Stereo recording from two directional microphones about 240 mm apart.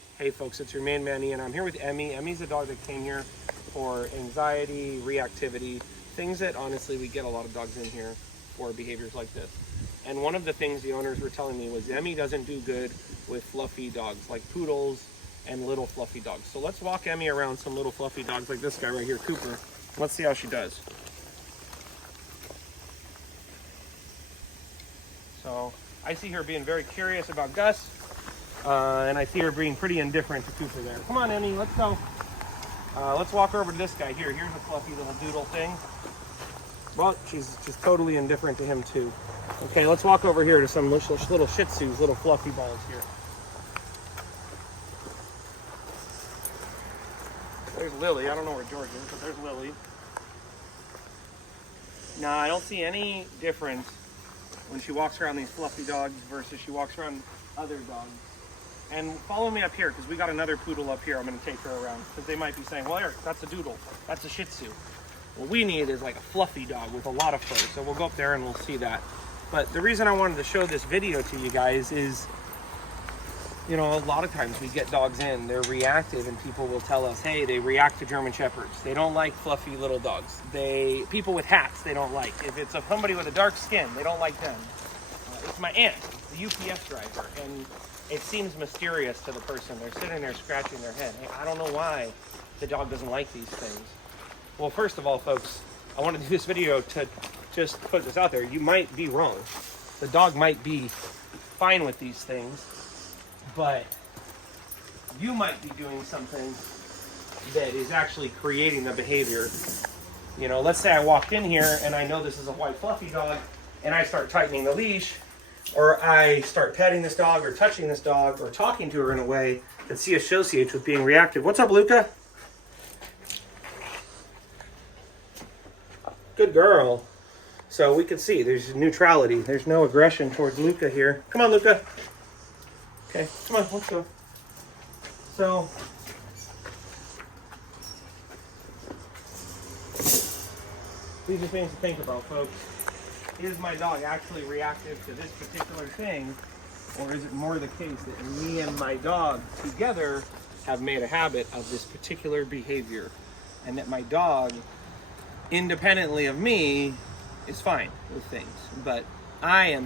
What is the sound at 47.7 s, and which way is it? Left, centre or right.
Speech, centre.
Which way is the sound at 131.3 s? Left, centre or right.
Centre.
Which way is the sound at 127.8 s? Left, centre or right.
Centre.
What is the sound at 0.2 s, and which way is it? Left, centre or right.
Speech, centre.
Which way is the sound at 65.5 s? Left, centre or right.
Centre.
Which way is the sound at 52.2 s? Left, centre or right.
Centre.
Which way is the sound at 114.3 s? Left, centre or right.
Centre.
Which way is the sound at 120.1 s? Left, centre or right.
Centre.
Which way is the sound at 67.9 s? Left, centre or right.
Centre.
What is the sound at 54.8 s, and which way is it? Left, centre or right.
Speech, centre.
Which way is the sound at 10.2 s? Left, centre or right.
Centre.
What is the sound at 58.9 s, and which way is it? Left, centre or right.
Speech, centre.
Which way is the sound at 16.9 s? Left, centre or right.
Centre.